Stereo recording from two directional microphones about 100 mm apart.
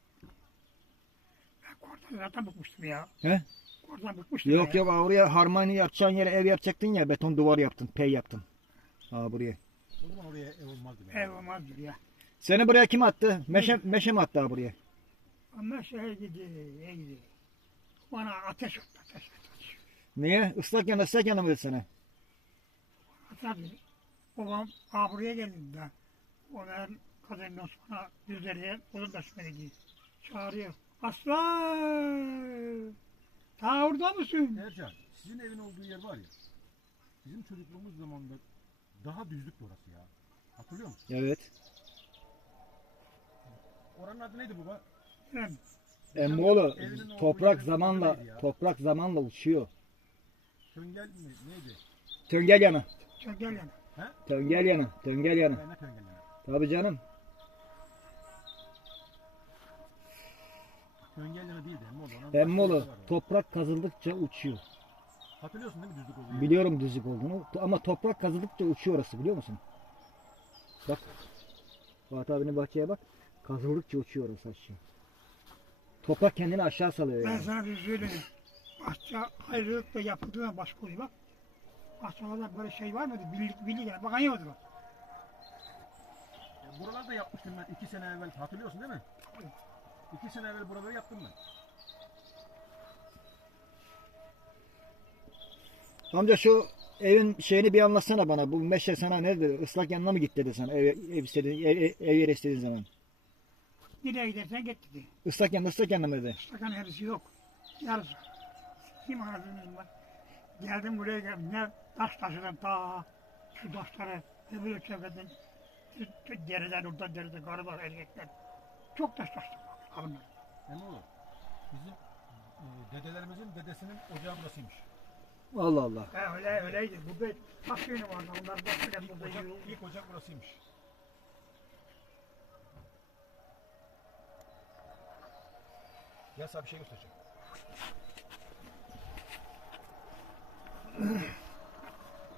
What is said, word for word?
Kordan zaten bıkmıştım ya. He? Kordan bıkmıştım Yok ya. yok oraya harmani yapacağın yere ev yapacaktın ya, beton duvar yaptın, pey yaptın. Aa buraya. O zaman oraya ev olmazdı. Ev yani. olmazdı ya. Seni buraya kim attı? Meşe, meşe mi attı ha buraya? Meşe gidi, gidi. Bana ateş attı, ateş attı. Niye? Islak yana, ıslak yana mı dedi sana? Tabii. Babam ha buraya geldi de. Onların kadının Osman'a yüzleriye onun başına gidiyor. Çağırıyor. Aslan! Ta orada mısın? Ercan, sizin evin olduğu yer var ya. Bizim çocukluğumuz zamanında daha düzlüktü orası ya. Hatırlıyor musun? Evet. Oranın adı neydi baba? Evet. Emmoğlu, toprak zamanla toprak zamanla uçuyor. Töngel mi? Neydi? Töngel yanı. Töngel yanı. He? Töngel yanı. Töngel yanı. Ne töngel yanı? Tabii canım. Töngel yanı değil de Emmoğlu. Emmoğlu, toprak kazıldıkça uçuyor. Hatırlıyorsun değil mi düzlük olduğunu? Biliyorum düzlük olduğunu ama toprak kazıldıkça uçuyor orası, biliyor musun? Bak. Fatih abinin bahçeye bak. Kazıldıkça uçuyor orası aşağı. Toprak kendini aşağı salıyor yani. Ben sana bir söyleyeyim. Bahçe ayrılıkla yapıldığına başka oluyor bak. Bahçelerde böyle şey var mıydı? Birlik birlik yani. Bakan yoktur o. E, buralarda yapmıştım ben iki sene evvel. Hatırlıyorsun değil mi? Evet. İki sene evvel buraları yaptım ben. Amca şu evin şeyini bir anlatsana bana. Bu meşe sana ne dedi? Islak yanına mı git dedi sana? Ev, ev, istediğin, ev, ev yeri istediğin zaman. Nereye gidersen git dedi. Islak yanına, ıslak yanına mı dedi? Islak yanına hepsi yok. Yarısı. Kim aradığınız var? Geldim buraya geldim. Ne taş taşıdım ta şu taşları. Öbür çevreden. Dereden oradan dereden karılar, erkekler. Çok taş taştım. Alınlar. Emmoğlu. Bizim e, dedelerimizin dedesinin ocağı burasıymış. Allah Allah. He öyle öyleydi. Burada taş yönü vardı. Onlar da böyle burada ocak, ilk ocak burasıymış. Gel sana bir şey göstereceğim.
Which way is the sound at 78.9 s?
35° right (ahead or behind).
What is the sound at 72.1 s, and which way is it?
Speech, 70° right (ahead or behind).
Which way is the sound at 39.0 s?
40° right (ahead or behind).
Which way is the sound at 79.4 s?
50° right (ahead or behind).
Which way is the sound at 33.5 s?
30° right (ahead or behind).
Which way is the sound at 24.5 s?
25° right (ahead or behind).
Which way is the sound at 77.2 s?
25° right (ahead or behind).